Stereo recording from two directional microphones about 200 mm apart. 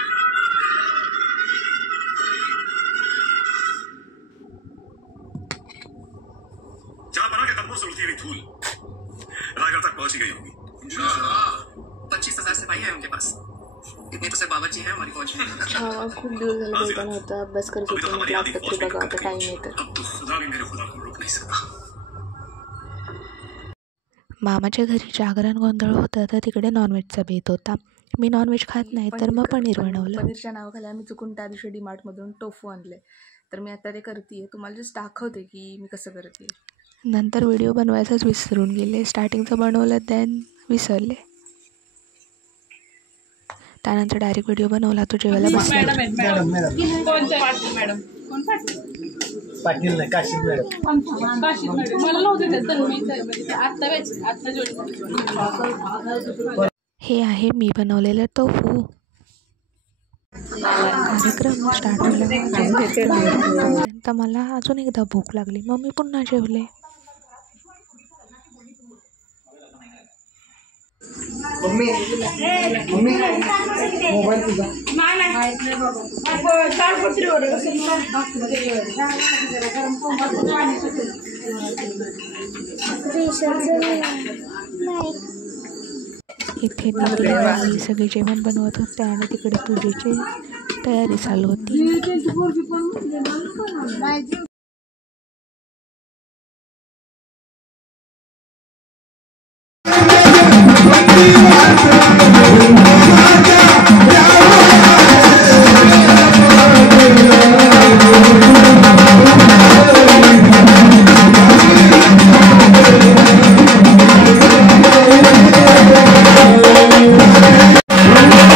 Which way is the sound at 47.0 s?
35° left (ahead or behind).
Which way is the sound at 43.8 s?
60° right (ahead or behind).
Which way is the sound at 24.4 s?
60° right (ahead or behind).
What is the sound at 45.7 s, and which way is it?
Speech, 45° left (ahead or behind).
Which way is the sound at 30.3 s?
5° left (ahead or behind).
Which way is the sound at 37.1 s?
60° right (ahead or behind).